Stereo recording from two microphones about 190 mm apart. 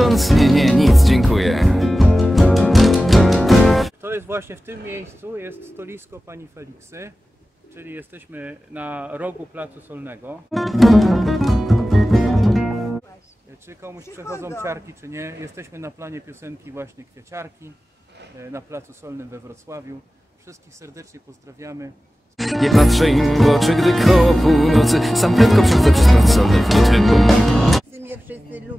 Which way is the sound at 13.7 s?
15° right (ahead or behind).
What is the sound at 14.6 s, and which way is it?
Speech, 15° right (ahead or behind).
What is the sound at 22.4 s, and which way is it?
Music, centre (ahead or behind).